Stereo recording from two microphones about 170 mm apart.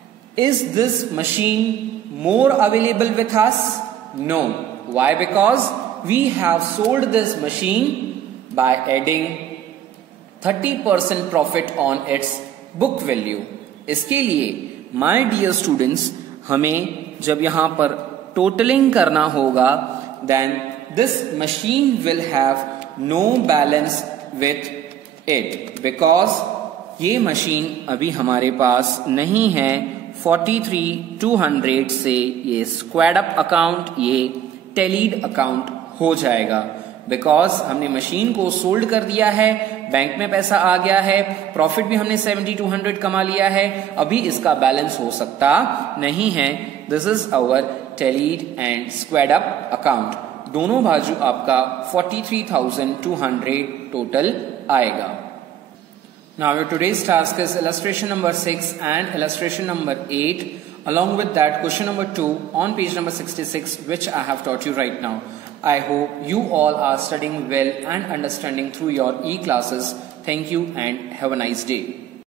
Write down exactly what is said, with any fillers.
Is this machine more available with us? No. Why? Because we have sold this machine by adding thirty percent profit on its book value. इसके लिए my dear students, हमें जब यहाँ पर totalling करना होगा, then this machine will have no balance with it because ये machine अभी हमारे पास नहीं है. तैंतालीस दो सौ से ये स्क्वायर्ड अप अकाउंट, ये टेलीड अकाउंट हो जाएगा. बिकॉज हमने मशीन को सोल्ड कर दिया है, बैंक में पैसा आ गया है, प्रॉफिट भी हमने सेवेंटी टू हंड्रेड कमा लिया है, अभी इसका बैलेंस हो सकता नहीं है. This is our टेलीड and squared up account. दोनों बाजू आपका तैंतालीस हज़ार दो सौ टोटल आएगा. Now your today's task is illustration number six and illustration number eight. Along with that, question number two on page number sixty-six, which I have taught you right now. I hope you all are studying well and understanding through your e-classes. Thank you and have a nice day.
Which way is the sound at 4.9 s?
10° right (ahead or behind).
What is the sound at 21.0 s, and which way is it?
A man's voice, 30° right (ahead or behind).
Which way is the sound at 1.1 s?
10° right (ahead or behind).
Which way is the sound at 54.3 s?
10° right (ahead or behind).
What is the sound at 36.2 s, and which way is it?
A man's voice, 10° right (ahead or behind).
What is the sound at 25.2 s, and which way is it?
A man's voice, 20° right (ahead or behind).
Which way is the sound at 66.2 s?
10° right (ahead or behind).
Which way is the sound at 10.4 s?
10° right (ahead or behind).